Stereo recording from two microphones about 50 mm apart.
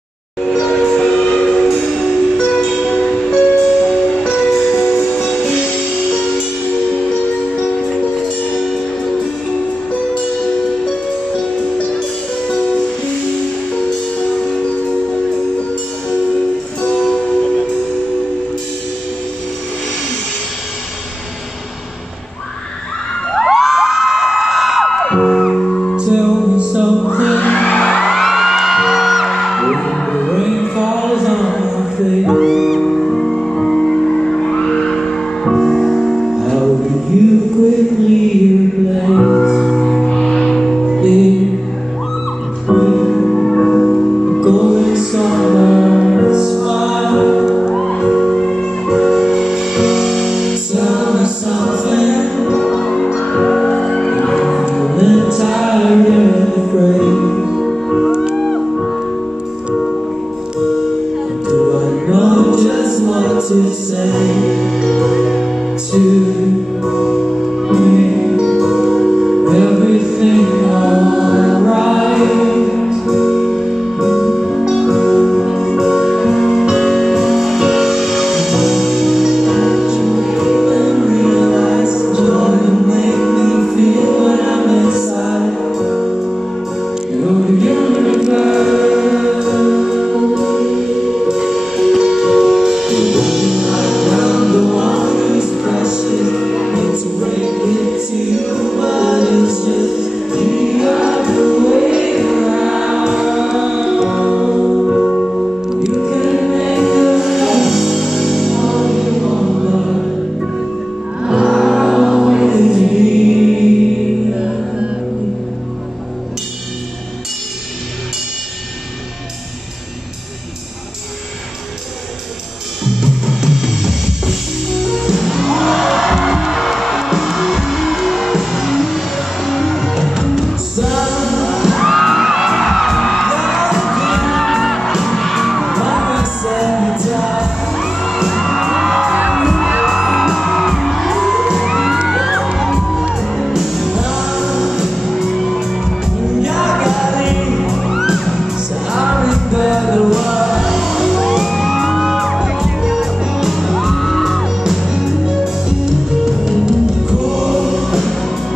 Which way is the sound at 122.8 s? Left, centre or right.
Centre.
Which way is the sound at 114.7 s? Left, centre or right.
Right.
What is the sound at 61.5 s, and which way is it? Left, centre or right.
Music, centre.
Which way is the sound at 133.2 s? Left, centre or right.
Centre.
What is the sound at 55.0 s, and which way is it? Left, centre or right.
Music, centre.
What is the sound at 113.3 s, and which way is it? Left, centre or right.
Music, centre.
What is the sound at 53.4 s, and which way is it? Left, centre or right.
Music, centre.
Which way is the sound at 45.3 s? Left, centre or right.
Centre.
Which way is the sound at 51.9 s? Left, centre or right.
Centre.